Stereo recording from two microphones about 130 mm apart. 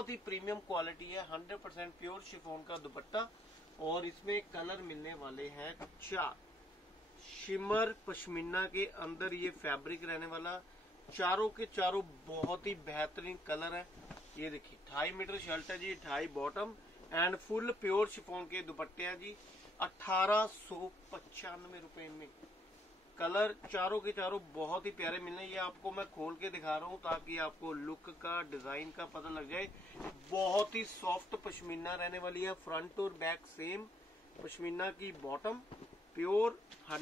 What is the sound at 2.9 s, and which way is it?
A man's voice, 30° left (ahead or behind).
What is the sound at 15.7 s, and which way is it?
Speech, 5° left (ahead or behind).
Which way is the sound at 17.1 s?
20° left (ahead or behind).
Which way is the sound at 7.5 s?
15° left (ahead or behind).